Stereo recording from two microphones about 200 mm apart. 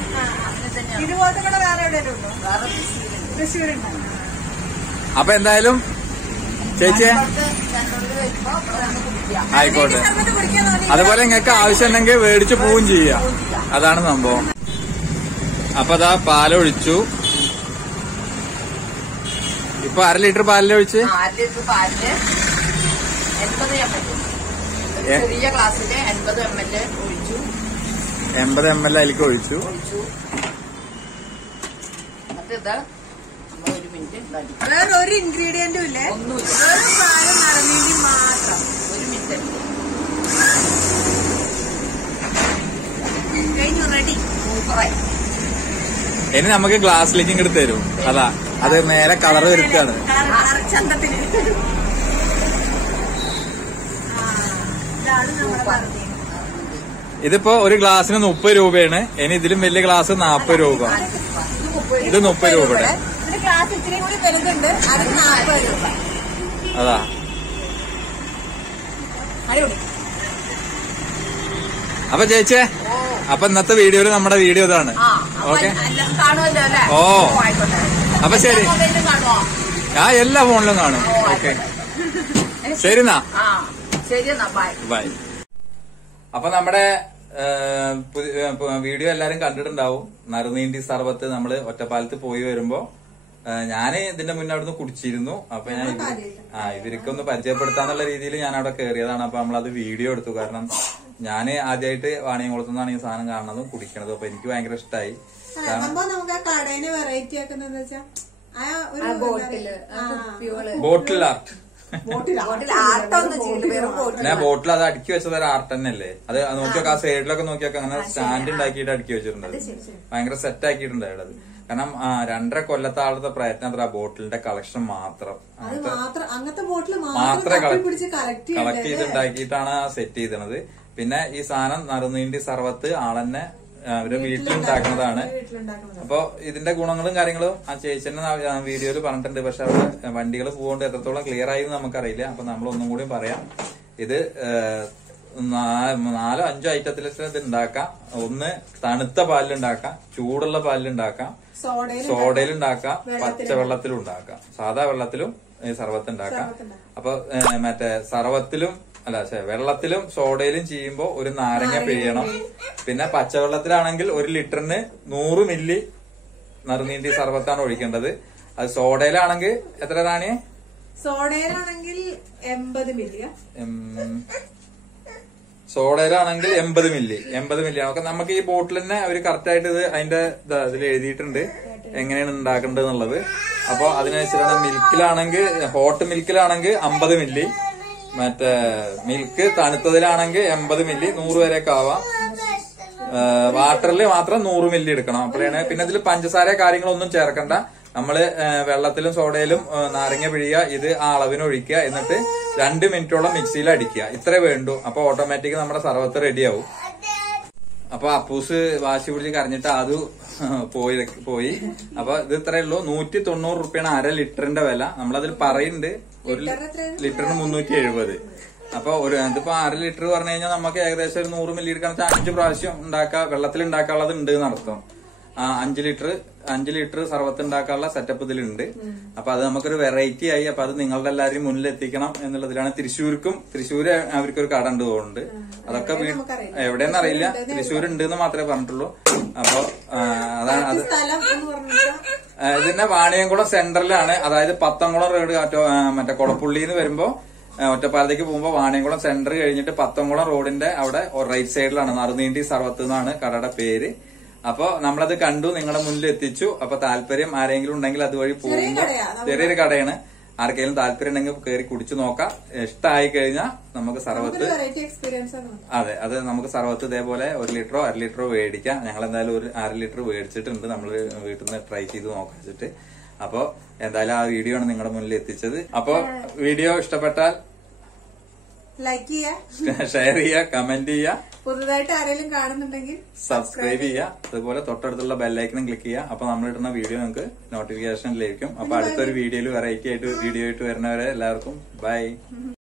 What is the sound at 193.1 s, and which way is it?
A man's voice, centre (ahead or behind).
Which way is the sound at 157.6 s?
Centre (ahead or behind).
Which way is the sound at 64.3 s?
15° left (ahead or behind).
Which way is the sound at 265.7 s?
Centre (ahead or behind).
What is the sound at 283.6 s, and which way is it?
Speech, centre (ahead or behind).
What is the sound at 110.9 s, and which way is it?
Speech, centre (ahead or behind).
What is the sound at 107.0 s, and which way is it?
A woman's voice, 20° left (ahead or behind).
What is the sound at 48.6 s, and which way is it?
Speech, 15° left (ahead or behind).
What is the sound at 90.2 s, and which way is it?
Speech, centre (ahead or behind).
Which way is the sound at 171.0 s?
30° left (ahead or behind).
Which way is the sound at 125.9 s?
20° left (ahead or behind).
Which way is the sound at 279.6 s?
Centre (ahead or behind).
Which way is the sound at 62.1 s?
Centre (ahead or behind).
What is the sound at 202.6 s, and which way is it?
Speech, centre (ahead or behind).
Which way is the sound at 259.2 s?
Centre (ahead or behind).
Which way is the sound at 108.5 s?
20° left (ahead or behind).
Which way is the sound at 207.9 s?
Centre (ahead or behind).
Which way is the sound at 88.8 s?
5° right (ahead or behind).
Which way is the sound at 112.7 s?
15° left (ahead or behind).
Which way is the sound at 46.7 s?
Centre (ahead or behind).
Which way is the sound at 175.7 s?
Centre (ahead or behind).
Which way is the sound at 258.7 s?
20° left (ahead or behind).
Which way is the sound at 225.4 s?
Centre (ahead or behind).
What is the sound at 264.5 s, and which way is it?
A woman's voice, 20° left (ahead or behind).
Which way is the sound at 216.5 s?
20° left (ahead or behind).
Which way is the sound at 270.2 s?
Centre (ahead or behind).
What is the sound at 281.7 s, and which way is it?
A woman's voice, 15° left (ahead or behind).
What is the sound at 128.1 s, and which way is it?
A woman's voice, 20° left (ahead or behind).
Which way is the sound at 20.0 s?
Centre (ahead or behind).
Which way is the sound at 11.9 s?
15° left (ahead or behind).